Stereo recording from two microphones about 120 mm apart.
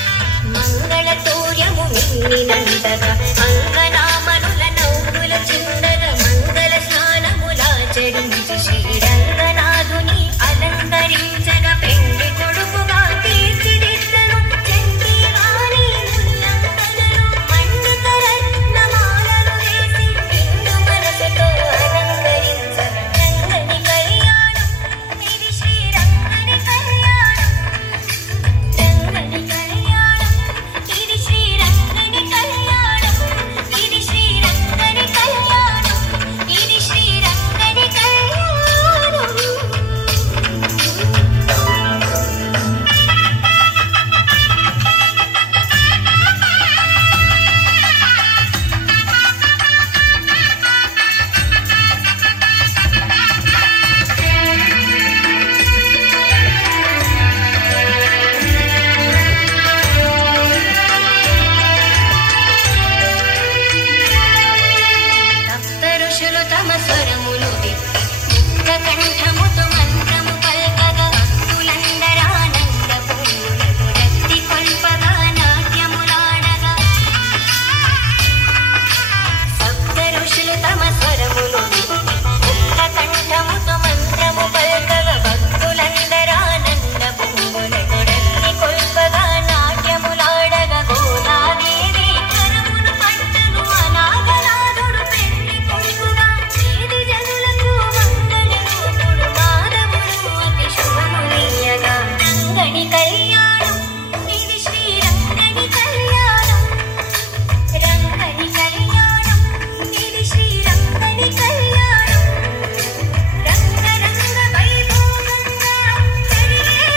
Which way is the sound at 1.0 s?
35° right (ahead or behind).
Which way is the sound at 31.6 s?
50° left (ahead or behind).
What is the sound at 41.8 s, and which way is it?
Music, 80° left.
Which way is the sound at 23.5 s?
30° right (ahead or behind).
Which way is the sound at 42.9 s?
90° left.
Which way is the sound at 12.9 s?
15° right (ahead or behind).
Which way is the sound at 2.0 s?
25° right (ahead or behind).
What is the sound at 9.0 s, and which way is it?
Music, 25° right (ahead or behind).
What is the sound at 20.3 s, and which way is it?
Music, 20° right (ahead or behind).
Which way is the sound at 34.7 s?
70° left (ahead or behind).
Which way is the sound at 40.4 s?
75° left (ahead or behind).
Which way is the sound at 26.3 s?
20° right (ahead or behind).